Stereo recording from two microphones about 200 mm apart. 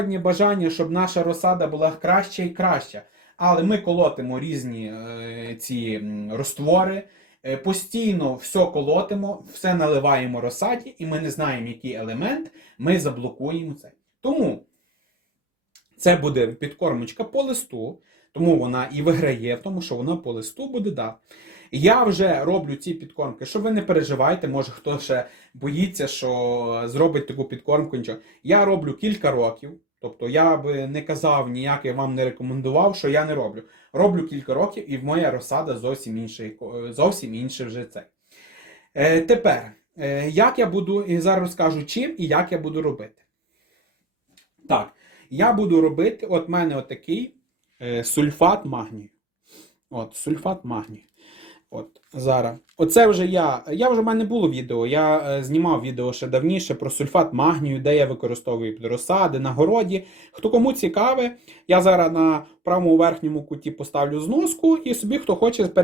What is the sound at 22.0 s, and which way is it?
Speech, 50° right (ahead or behind).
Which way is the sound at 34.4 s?
50° right (ahead or behind).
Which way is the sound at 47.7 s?
30° right (ahead or behind).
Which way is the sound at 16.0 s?
50° right (ahead or behind).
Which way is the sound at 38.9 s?
55° right (ahead or behind).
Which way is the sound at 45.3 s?
55° right (ahead or behind).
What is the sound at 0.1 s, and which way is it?
Speech, 50° right (ahead or behind).